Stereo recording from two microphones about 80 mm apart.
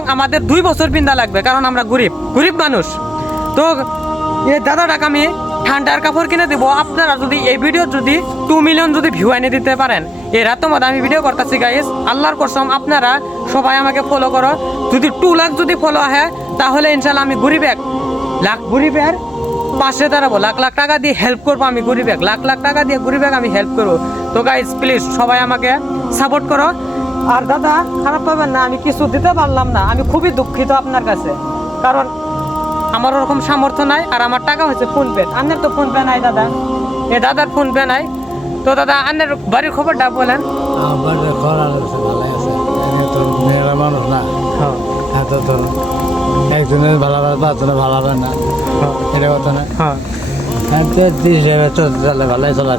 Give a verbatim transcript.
আমাদের দুই বছর পিন্দা লাগবে, কারণ আমরা গরিব গরিব মানুষ। তো এই দাদাটাকে আমি ঠান্ডার কাপড় কিনে দেবো। আপনারা যদি এই ভিডিও যদি টু মিলিয়ন যদি ভিউ এনে দিতে পারেন, এই রাতের মধ্যে আমি ভিডিও করতেছি গাইস, আল্লাহর কসম আপনারা সবাই আমাকে ফলো করো। যদি টু লাখ যদি ফলো হয় তাহলে ইনশাল্লাহ আমি গরিব এক লাখ গরিবের পাশে দাঁড়াবো, লাখ লাখ টাকা দিয়ে হেল্প করবো। আমি গরিব এক লাখ লাখ টাকা দিয়ে গরিব এক আমি হেল্প করবো। তো গাইস প্লিজ সবাই আমাকে সাপোর্ট করো। আর দাদা খারাপ পাবেন না, আমি কিছু দিতে পারলাম না, আমি খুবই দুঃখিত আপনার কাছে, কারণ আমার ওরকম সামর্থ্য নাই। আর আমার টাকা হচ্ছে ফোনপে, আন্নের তো ফোনপে নাই দাদা, এ দাদার ফোনপে নাই। তো দাদা আন্নের বাড়ির খবরটা বলেন। মানুষ না একজনের ভালো পাঁচজনের ভালো না, এটা কথা না। ভালোই চলা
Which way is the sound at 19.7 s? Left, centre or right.
Right.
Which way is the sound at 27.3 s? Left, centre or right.
Right.